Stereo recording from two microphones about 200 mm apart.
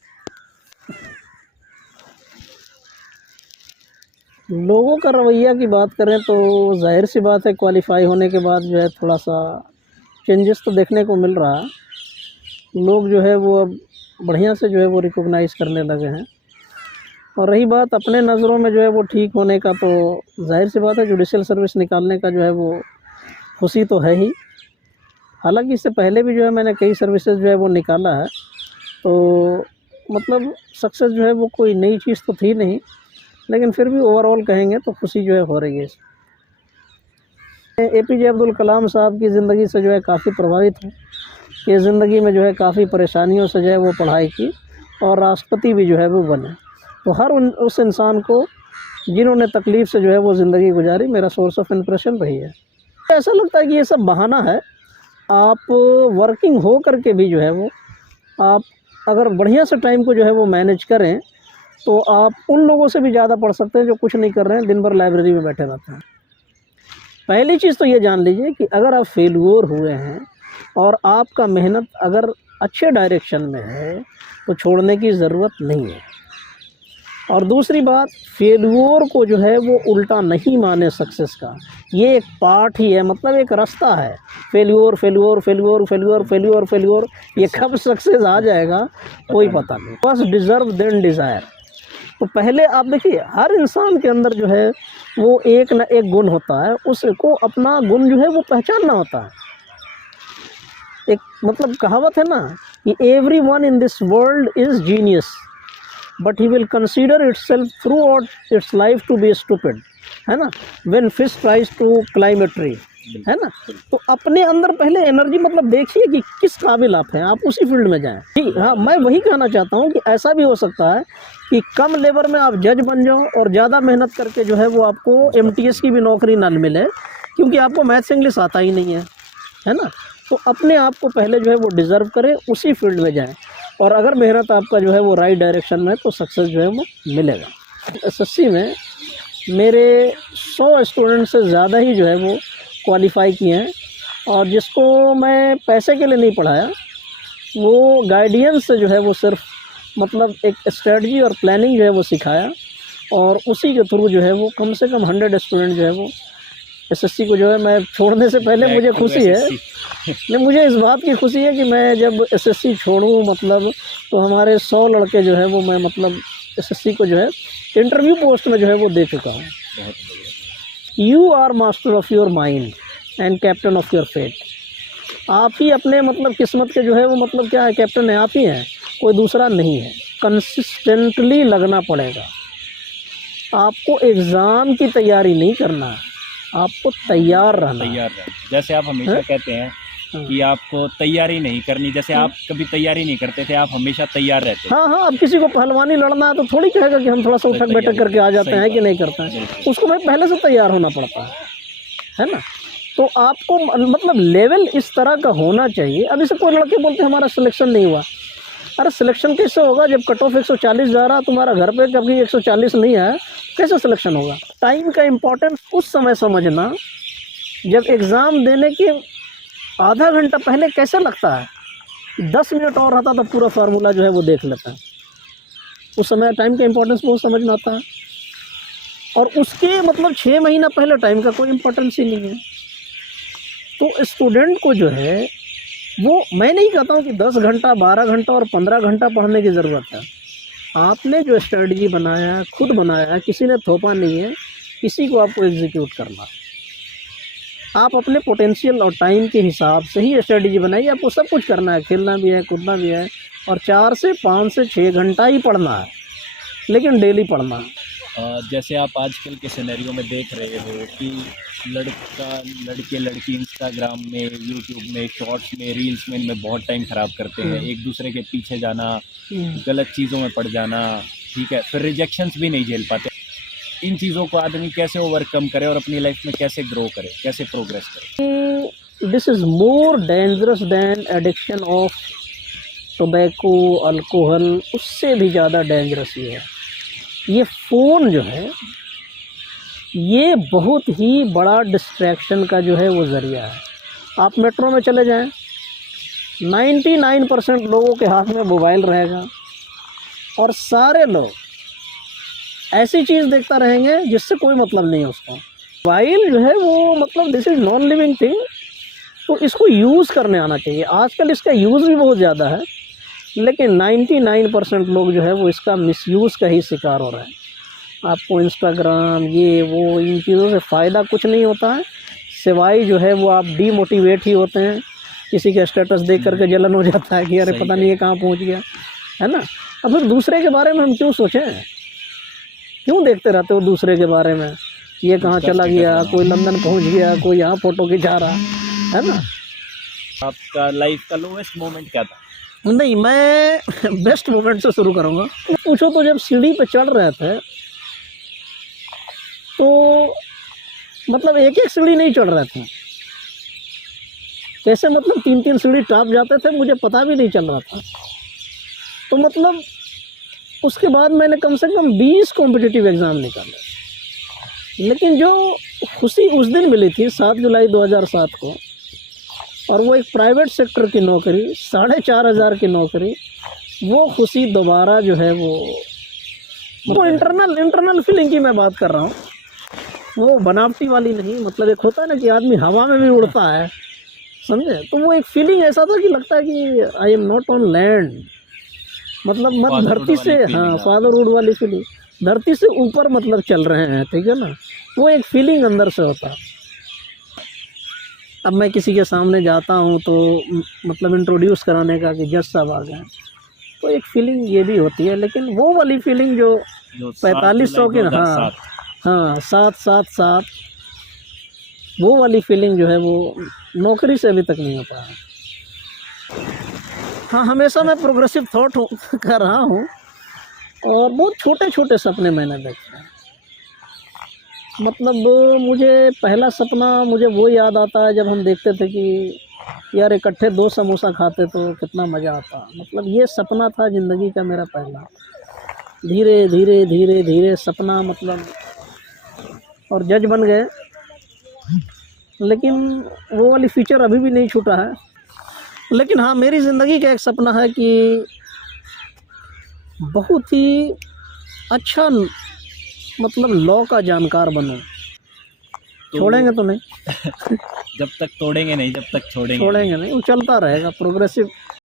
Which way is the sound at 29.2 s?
45° right (ahead or behind).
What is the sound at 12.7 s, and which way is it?
Speech, 45° right (ahead or behind).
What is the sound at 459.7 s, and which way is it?
Speech, 65° right (ahead or behind).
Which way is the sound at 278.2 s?
55° right (ahead or behind).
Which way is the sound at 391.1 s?
45° right (ahead or behind).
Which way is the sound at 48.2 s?
30° right (ahead or behind).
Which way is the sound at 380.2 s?
65° right (ahead or behind).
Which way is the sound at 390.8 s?
65° right (ahead or behind).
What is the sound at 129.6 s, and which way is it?
Speech, 60° right (ahead or behind).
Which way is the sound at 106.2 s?
55° right (ahead or behind).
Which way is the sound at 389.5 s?
45° right (ahead or behind).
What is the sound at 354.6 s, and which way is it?
Speech, 55° right (ahead or behind).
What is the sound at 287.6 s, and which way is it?
Speech, 45° right (ahead or behind).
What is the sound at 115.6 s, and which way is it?
Speech, 50° right (ahead or behind).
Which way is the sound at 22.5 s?
40° right (ahead or behind).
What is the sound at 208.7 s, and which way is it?
Speech, 50° right (ahead or behind).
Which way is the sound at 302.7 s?
55° right (ahead or behind).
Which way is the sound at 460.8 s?
60° right (ahead or behind).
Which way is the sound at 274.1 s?
45° right (ahead or behind).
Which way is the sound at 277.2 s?
45° right (ahead or behind).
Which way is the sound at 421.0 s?
55° right (ahead or behind).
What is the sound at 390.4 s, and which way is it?
Speech, 40° right (ahead or behind).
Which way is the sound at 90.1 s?
50° right (ahead or behind).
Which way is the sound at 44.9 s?
50° right (ahead or behind).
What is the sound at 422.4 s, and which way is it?
Speech, 50° right (ahead or behind).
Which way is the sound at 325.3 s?
60° right (ahead or behind).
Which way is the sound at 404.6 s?
60° right (ahead or behind).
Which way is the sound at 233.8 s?
60° right (ahead or behind).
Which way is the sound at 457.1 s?
40° right (ahead or behind).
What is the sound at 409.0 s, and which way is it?
Speech, 65° right (ahead or behind).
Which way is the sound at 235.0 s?
45° right (ahead or behind).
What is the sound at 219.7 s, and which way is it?
Speech, 55° right (ahead or behind).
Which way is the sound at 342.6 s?
75° right (ahead or behind).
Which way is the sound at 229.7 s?
85° right.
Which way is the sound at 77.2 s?
45° right (ahead or behind).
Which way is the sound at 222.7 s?
70° right (ahead or behind).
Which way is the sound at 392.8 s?
65° right (ahead or behind).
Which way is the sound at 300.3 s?
55° right (ahead or behind).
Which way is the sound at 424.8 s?
60° right (ahead or behind).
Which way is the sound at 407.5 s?
75° right (ahead or behind).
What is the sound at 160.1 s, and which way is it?
Speech, 45° right (ahead or behind).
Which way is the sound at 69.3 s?
50° right (ahead or behind).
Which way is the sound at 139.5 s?
55° right (ahead or behind).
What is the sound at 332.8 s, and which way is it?
Speech, 50° right (ahead or behind).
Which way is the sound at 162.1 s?
50° right (ahead or behind).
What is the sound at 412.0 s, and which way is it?
Speech, 60° right (ahead or behind).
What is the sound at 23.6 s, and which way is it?
Speech, 55° right (ahead or behind).